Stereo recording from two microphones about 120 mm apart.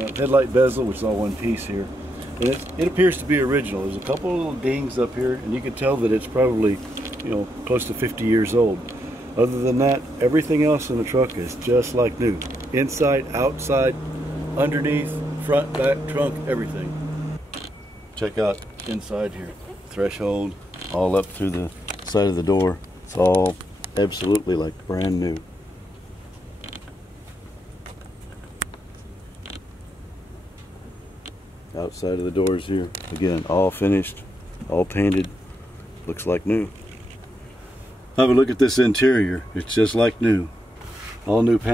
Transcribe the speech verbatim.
Headlight bezel, which is all one piece here. And it, it appears to be original. There's a couple of little dings up here, and you can tell that it's probably, you know, close to fifty years old. Other than that, everything else in the truck is just like new. Inside, outside, underneath, front, back, trunk, everything. Check out inside here. Threshold, all up through the side of the door. It's all absolutely like brand new. Outside of the doors here, again, all finished, all painted, looks like new. Have a look at this interior. It's just like new. All new panels.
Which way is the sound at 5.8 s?
15° right (ahead or behind).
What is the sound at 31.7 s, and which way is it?
Speech, 30° left (ahead or behind).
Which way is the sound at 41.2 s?
15° right (ahead or behind).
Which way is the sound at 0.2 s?
20° right (ahead or behind).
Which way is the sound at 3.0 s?
20° right (ahead or behind).